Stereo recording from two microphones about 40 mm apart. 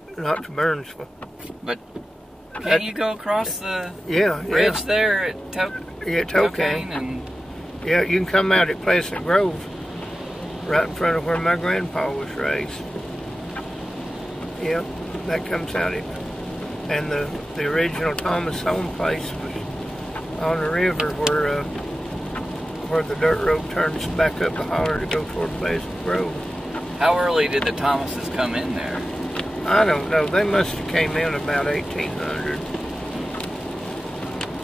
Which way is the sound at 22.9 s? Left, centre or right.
Centre.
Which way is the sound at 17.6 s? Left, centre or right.
Centre.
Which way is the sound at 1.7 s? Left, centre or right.
Centre.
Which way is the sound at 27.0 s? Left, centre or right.
Centre.